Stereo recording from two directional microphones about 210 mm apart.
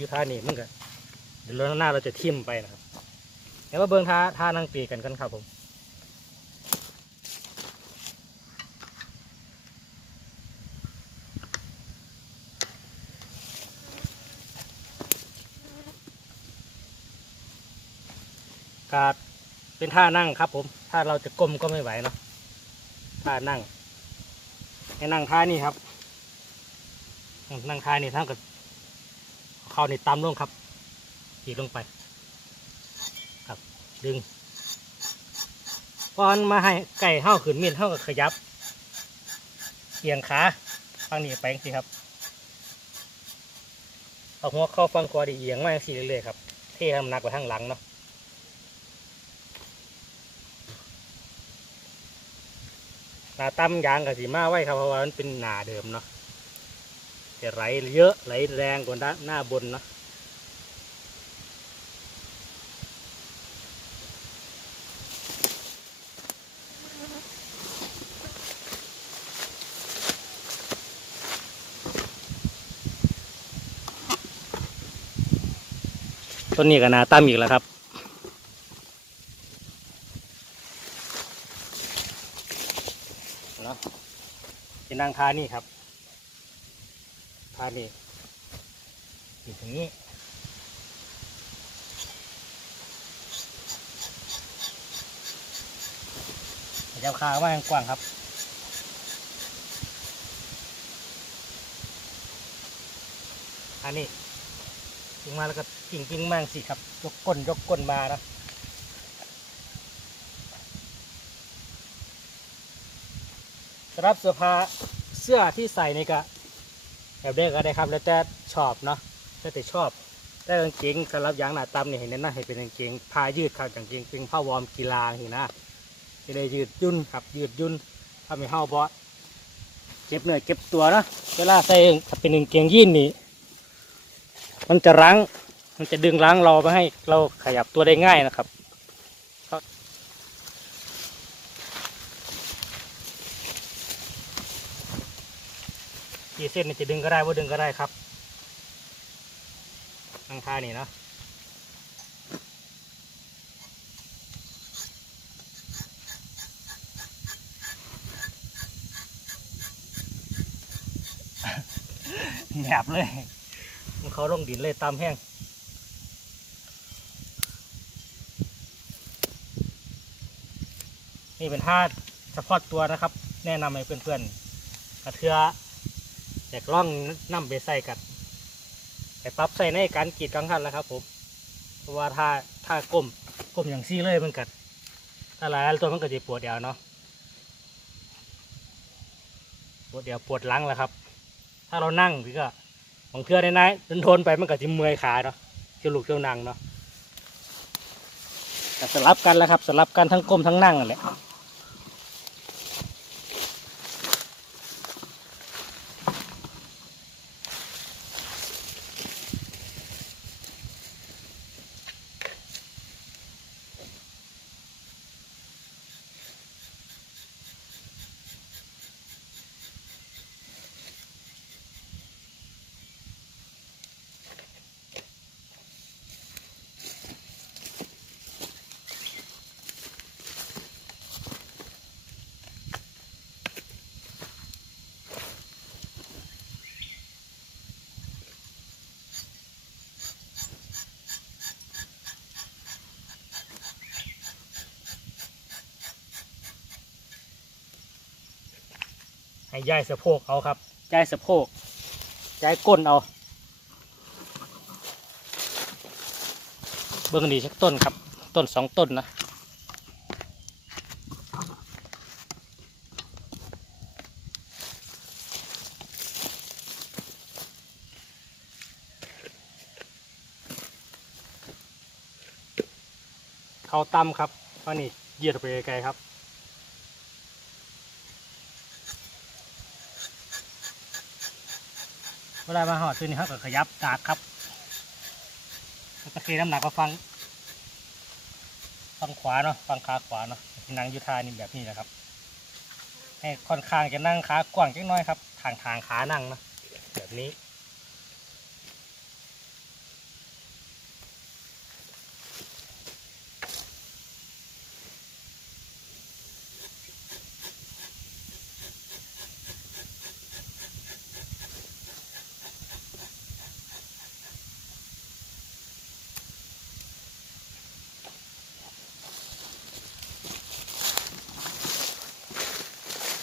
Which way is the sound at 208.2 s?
20° right (ahead or behind).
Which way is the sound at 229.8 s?
5° left (ahead or behind).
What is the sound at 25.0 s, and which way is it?
Speech, 10° left (ahead or behind).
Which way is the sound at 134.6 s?
15° left (ahead or behind).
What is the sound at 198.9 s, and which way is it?
Speech, 20° left (ahead or behind).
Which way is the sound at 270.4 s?
5° left (ahead or behind).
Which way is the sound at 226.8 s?
45° right (ahead or behind).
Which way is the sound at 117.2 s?
20° left (ahead or behind).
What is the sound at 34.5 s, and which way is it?
Breathing, 15° right (ahead or behind).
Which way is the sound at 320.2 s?
30° right (ahead or behind).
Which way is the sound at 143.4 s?
35° left (ahead or behind).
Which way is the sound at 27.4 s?
5° left (ahead or behind).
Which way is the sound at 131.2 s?
25° left (ahead or behind).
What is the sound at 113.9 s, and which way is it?
Speech, 15° left (ahead or behind).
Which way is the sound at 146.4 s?
Centre (ahead or behind).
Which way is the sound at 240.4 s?
10° right (ahead or behind).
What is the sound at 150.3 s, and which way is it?
Speech, centre (ahead or behind).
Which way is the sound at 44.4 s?
5° left (ahead or behind).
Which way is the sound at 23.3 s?
10° left (ahead or behind).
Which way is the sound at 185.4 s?
Centre (ahead or behind).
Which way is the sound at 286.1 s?
Centre (ahead or behind).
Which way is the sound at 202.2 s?
25° left (ahead or behind).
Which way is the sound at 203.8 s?
5° left (ahead or behind).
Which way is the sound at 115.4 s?
20° left (ahead or behind).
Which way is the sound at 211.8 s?
55° right (ahead or behind).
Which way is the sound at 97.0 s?
10° left (ahead or behind).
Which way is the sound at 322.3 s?
Centre (ahead or behind).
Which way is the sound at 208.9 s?
35° right (ahead or behind).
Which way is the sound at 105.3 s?
Centre (ahead or behind).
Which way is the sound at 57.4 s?
5° left (ahead or behind).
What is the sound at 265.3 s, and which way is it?
Walk, 30° left (ahead or behind).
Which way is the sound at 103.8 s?
5° left (ahead or behind).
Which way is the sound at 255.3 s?
5° left (ahead or behind).